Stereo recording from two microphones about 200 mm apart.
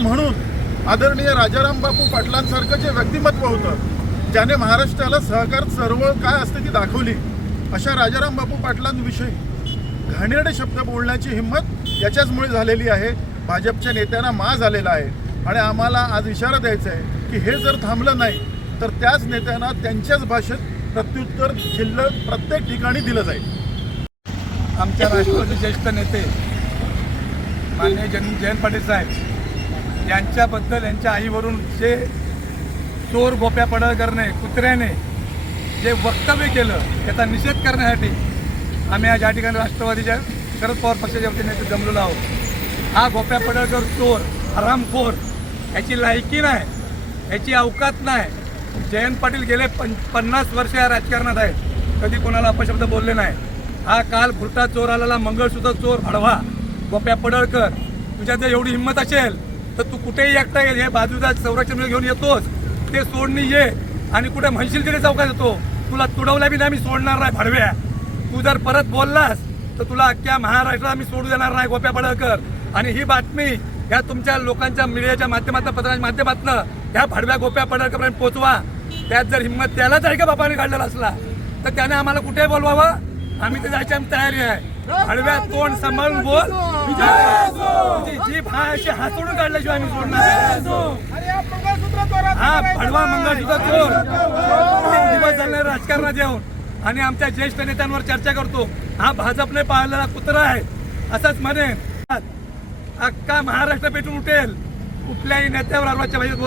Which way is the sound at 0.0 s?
5° right (ahead or behind).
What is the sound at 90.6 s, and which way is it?
Speech, centre (ahead or behind).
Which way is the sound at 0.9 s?
5° right (ahead or behind).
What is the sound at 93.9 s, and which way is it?
Speech, 20° right (ahead or behind).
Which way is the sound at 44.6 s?
5° left (ahead or behind).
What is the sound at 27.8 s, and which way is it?
Speech, centre (ahead or behind).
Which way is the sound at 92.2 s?
Centre (ahead or behind).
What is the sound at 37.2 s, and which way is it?
Speech, centre (ahead or behind).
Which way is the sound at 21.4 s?
Centre (ahead or behind).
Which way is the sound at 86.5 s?
20° right (ahead or behind).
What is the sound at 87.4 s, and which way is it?
Speech, 5° right (ahead or behind).